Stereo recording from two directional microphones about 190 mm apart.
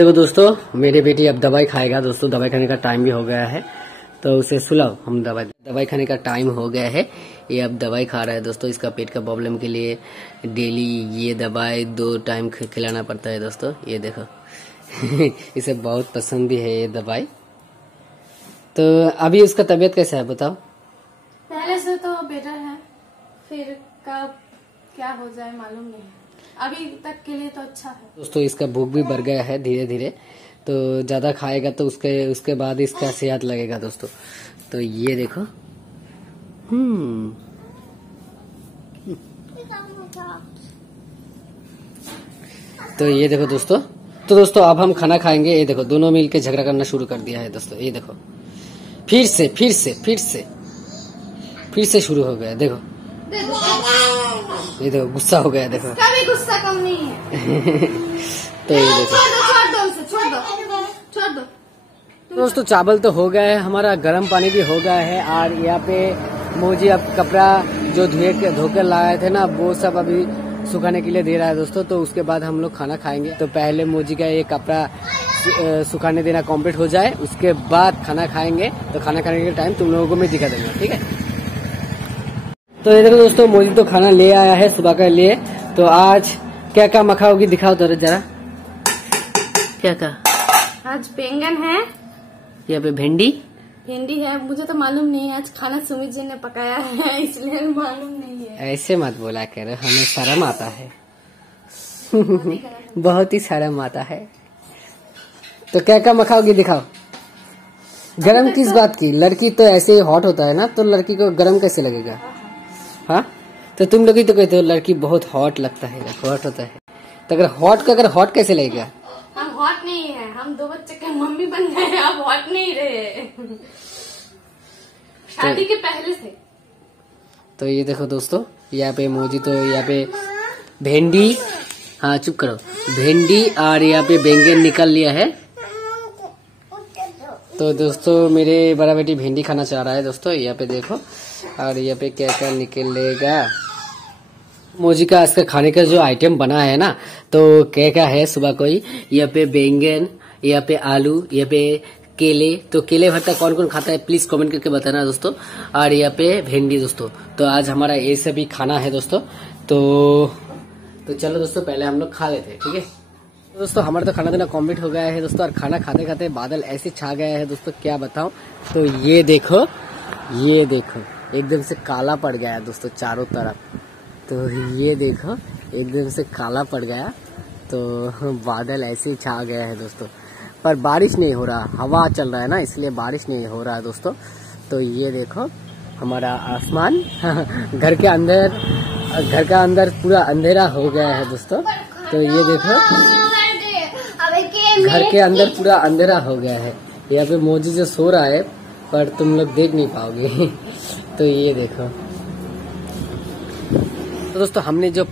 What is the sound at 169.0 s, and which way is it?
Speech, 55° left (ahead or behind).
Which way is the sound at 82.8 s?
5° left (ahead or behind).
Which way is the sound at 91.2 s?
5° right (ahead or behind).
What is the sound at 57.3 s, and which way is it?
Speech, centre (ahead or behind).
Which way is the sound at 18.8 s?
Centre (ahead or behind).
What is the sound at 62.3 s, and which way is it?
Speech, centre (ahead or behind).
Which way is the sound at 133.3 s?
Centre (ahead or behind).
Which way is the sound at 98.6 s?
Centre (ahead or behind).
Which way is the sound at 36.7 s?
5° right (ahead or behind).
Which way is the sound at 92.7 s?
5° left (ahead or behind).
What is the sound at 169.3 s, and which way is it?
Speech, 30° left (ahead or behind).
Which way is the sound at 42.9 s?
Centre (ahead or behind).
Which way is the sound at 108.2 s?
15° left (ahead or behind).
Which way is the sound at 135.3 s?
40° left (ahead or behind).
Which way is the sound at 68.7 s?
Centre (ahead or behind).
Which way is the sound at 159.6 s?
Centre (ahead or behind).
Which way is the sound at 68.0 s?
Centre (ahead or behind).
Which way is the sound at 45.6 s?
Centre (ahead or behind).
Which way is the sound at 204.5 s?
5° left (ahead or behind).